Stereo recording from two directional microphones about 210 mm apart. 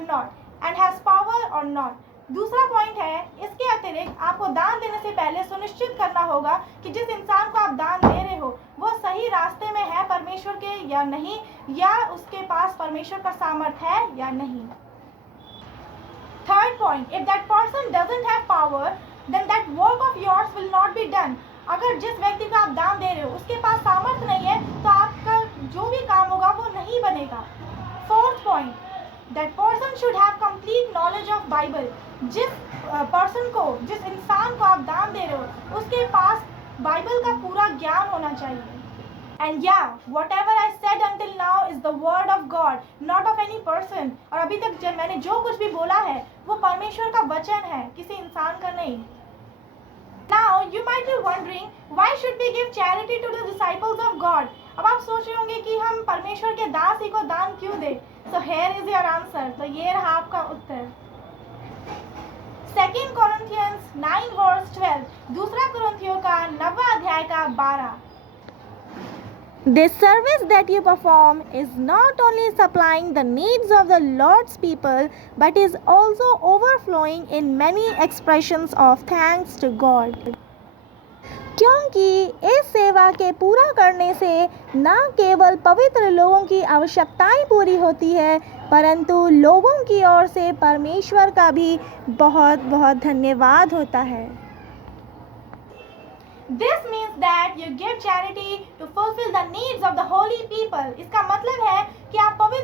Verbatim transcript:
not and has power or not. दूसरा point है, इसके अतिरिक्त आपको दान देने से पहले सुनिश्चित करना होगा कि जिस इंसान को आप दान दे रहे हो वो सही रास्ते में है परमेश्वर के या नहीं, या उसके पास परमेश्वर का सामर्थ्य है या नहीं. Third point, if that person doesn't have power then that work of yours will not be done. अगर जिस व्यक्ति को आप दान दे रहे हो उसके पास सामर्थ्य नहीं है तो आपका जो भी काम होगा वो नहीं बनेगा. Fourth point, that person should have complete knowledge of Bible. जिस पर्सन uh, को जिस इंसान को आप दान दे रहे हो उसके पास बाइबल का पूरा ज्ञान होना चाहिए. एंड या what ever I said until now is the word of God, not of any person. और अभी तक जब मैंने जो कुछ भी बोला है वो परमेश्वर का वचन है, किसी इंसान का नहीं. Now you might be wondering why should we give charity to the disciples of God? अब आप सोच रहे होंगे कि हम परमेश्वर के दास ही को दान क्यों दें? So here is your answer. तो ये रहा आपका उत्तर. Second Corinthians nine verse twelve. दूसरा कुरिन्थियों का नौवां अध्याय का बारह. The service that you perform is not only supplying the needs of the Lord's people, but is also overflowing in many expressions of thanks to God. क्योंकि इस सेवा के पूरा करने से न केवल पवित्र लोगों की आवश्यकताएं पूरी होती है, परंतु लोगों की ओर से परमेश्वर का भी बहुत बहुत धन्यवाद होता है. This means that you give charity to fulfill the needs of the holy people. इसका मतलब है कि आप पवित्र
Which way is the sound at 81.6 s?
60° right (ahead or behind).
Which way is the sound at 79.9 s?
40° right (ahead or behind).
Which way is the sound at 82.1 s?
65° right (ahead or behind).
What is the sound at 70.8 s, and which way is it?
A woman's voice, 55° right (ahead or behind).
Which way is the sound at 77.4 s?
60° right (ahead or behind).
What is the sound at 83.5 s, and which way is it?
A woman's voice, 65° right (ahead or behind).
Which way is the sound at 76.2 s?
40° right (ahead or behind).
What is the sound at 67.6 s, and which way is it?
A child's voice, 15° right (ahead or behind).